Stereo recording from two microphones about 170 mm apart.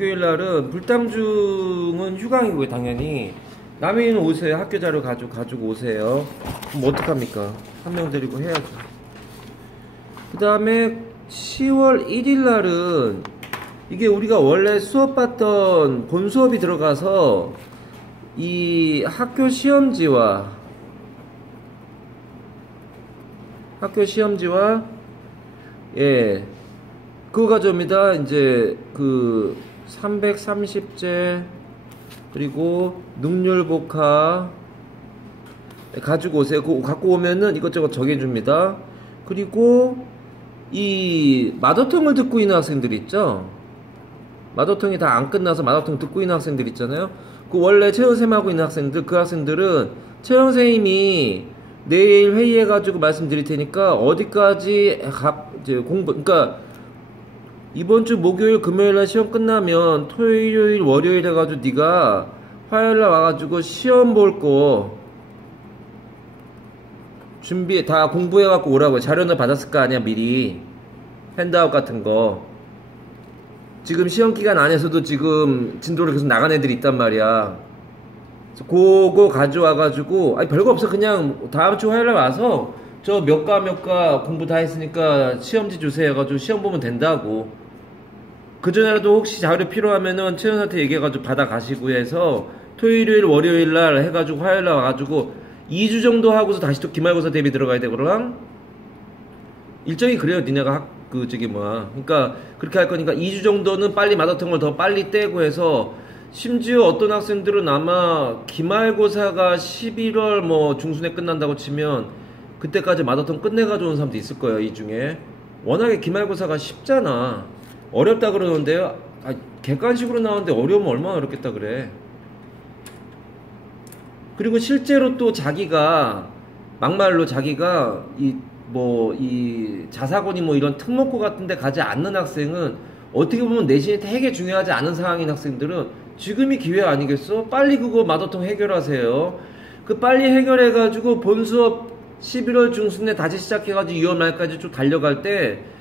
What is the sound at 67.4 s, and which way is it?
A man's voice, 25° right (ahead or behind).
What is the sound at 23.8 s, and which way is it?
Speech, 25° right (ahead or behind).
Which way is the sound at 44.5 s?
25° right (ahead or behind).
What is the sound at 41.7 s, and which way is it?
A man's voice, 30° right (ahead or behind).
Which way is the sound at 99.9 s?
Centre (ahead or behind).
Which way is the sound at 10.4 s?
25° right (ahead or behind).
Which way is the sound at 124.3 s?
Centre (ahead or behind).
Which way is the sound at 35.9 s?
25° right (ahead or behind).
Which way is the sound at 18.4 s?
25° right (ahead or behind).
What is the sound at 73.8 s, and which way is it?
A man's voice, 20° right (ahead or behind).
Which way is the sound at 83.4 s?
Centre (ahead or behind).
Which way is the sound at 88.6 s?
5° right (ahead or behind).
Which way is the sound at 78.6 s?
15° right (ahead or behind).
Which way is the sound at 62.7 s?
25° right (ahead or behind).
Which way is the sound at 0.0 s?
10° right (ahead or behind).